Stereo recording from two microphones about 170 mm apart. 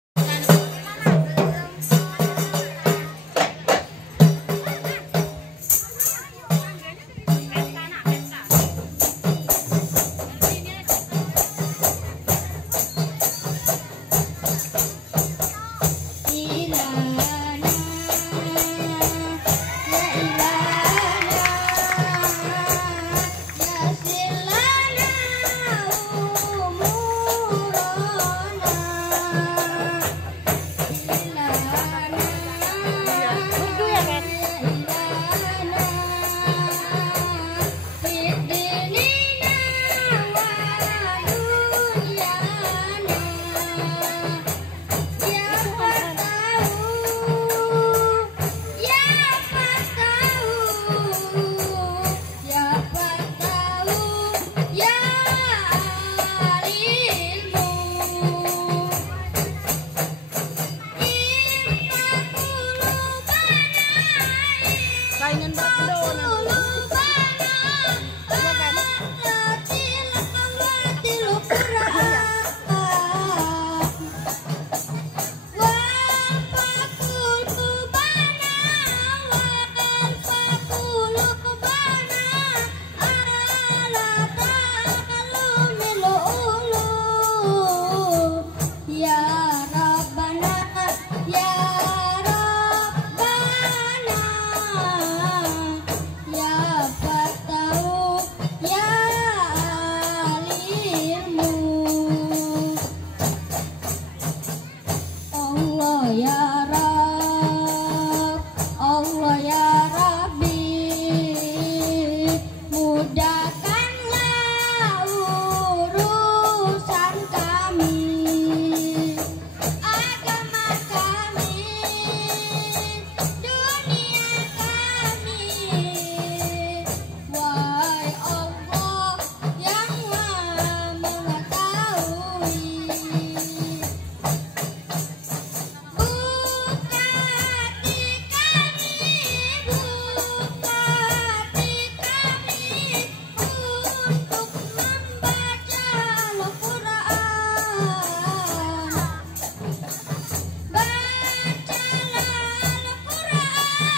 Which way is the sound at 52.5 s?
25° left (ahead or behind).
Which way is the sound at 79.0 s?
25° left (ahead or behind).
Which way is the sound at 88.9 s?
30° left (ahead or behind).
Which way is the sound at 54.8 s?
25° left (ahead or behind).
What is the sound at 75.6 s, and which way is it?
Music, 25° left (ahead or behind).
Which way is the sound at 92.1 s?
25° left (ahead or behind).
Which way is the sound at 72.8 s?
25° left (ahead or behind).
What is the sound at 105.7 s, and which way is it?
Music, 25° left (ahead or behind).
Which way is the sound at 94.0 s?
30° left (ahead or behind).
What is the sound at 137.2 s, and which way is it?
Music, 30° left (ahead or behind).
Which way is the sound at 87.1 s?
25° left (ahead or behind).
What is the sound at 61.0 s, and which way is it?
Music, 25° left (ahead or behind).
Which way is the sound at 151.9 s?
30° left (ahead or behind).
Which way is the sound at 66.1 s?
25° left (ahead or behind).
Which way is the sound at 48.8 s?
20° left (ahead or behind).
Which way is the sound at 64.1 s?
25° left (ahead or behind).